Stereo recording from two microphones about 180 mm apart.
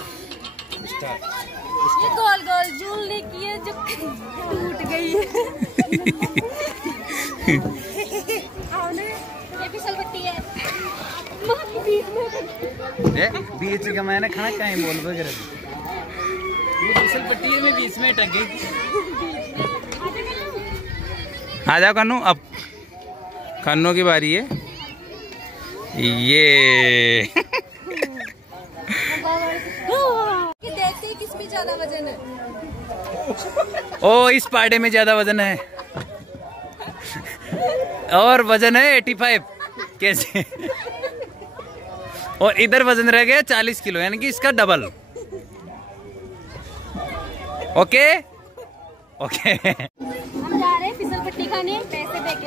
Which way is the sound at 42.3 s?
Centre (ahead or behind).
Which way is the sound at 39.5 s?
20° left (ahead or behind).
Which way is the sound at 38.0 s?
Centre (ahead or behind).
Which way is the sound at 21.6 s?
5° right (ahead or behind).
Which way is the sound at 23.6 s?
10° left (ahead or behind).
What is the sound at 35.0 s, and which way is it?
Speech, 5° left (ahead or behind).